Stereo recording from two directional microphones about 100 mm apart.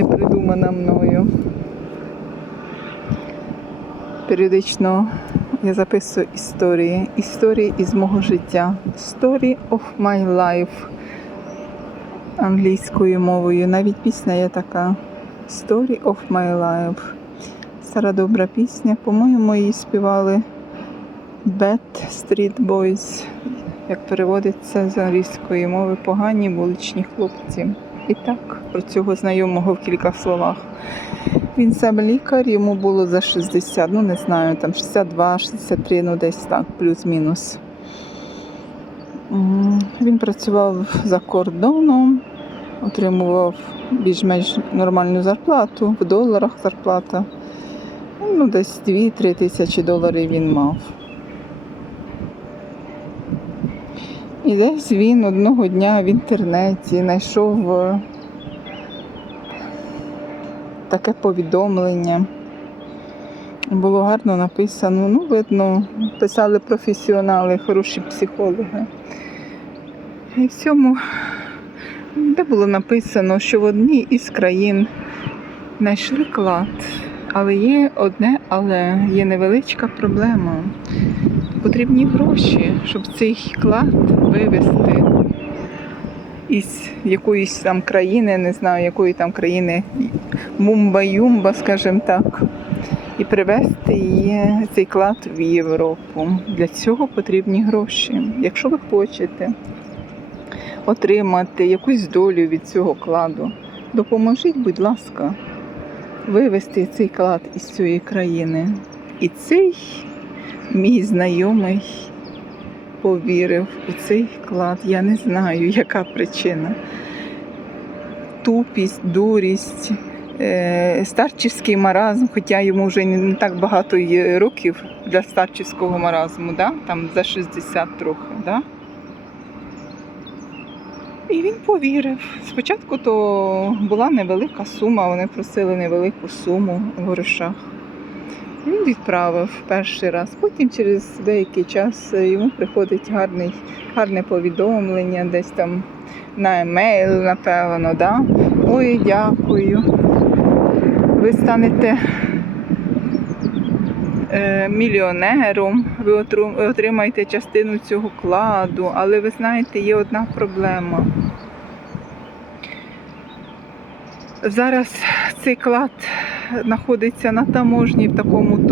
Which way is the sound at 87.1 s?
Centre (ahead or behind).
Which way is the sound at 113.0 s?
20° left (ahead or behind).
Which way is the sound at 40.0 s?
45° left (ahead or behind).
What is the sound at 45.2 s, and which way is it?
Speech, 45° left (ahead or behind).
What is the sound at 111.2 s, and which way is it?
Speech, 15° left (ahead or behind).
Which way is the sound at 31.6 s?
35° left (ahead or behind).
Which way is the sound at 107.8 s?
5° left (ahead or behind).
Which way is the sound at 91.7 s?
25° left (ahead or behind).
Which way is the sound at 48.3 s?
40° left (ahead or behind).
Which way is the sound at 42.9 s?
50° left (ahead or behind).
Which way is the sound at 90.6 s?
45° left (ahead or behind).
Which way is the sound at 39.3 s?
85° left.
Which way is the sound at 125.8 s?
5° right (ahead or behind).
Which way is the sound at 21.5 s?
30° left (ahead or behind).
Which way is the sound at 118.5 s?
25° left (ahead or behind).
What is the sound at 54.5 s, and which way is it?
Speech, 50° left (ahead or behind).